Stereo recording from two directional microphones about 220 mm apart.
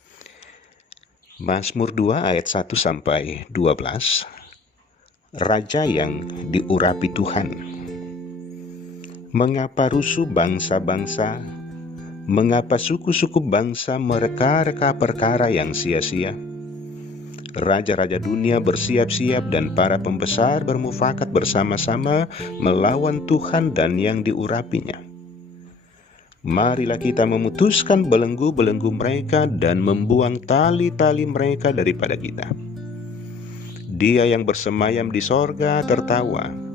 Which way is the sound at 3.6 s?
25° left (ahead or behind).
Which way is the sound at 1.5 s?
35° left (ahead or behind).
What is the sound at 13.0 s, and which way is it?
A man's voice, 25° left (ahead or behind).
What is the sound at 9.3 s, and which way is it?
Speech, 35° left (ahead or behind).